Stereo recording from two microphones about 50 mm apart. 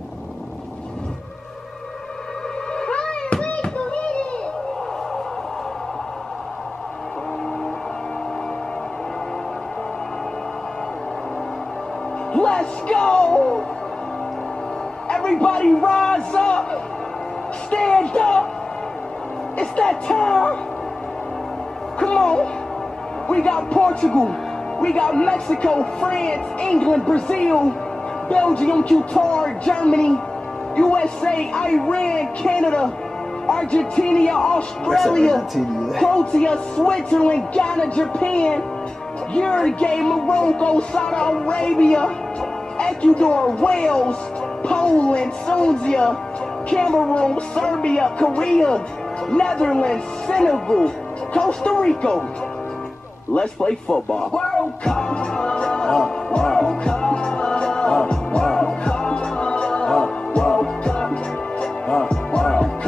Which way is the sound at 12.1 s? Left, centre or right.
Centre.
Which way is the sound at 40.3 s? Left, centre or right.
Left.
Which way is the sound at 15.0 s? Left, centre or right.
Centre.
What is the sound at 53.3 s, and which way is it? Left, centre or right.
A man's voice, centre.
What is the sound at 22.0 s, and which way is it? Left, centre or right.
Music, centre.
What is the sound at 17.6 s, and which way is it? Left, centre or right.
Music, centre.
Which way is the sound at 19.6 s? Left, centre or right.
Centre.